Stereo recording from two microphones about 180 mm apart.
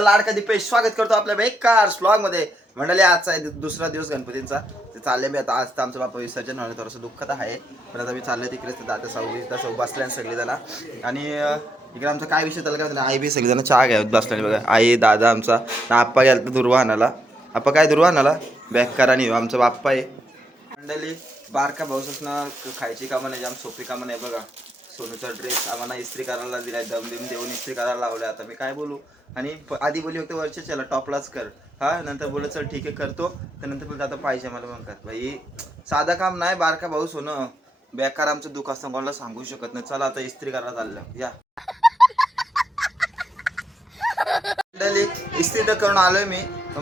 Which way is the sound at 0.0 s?
5° right (ahead or behind).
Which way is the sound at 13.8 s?
Centre (ahead or behind).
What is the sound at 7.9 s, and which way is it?
Speech, 5° right (ahead or behind).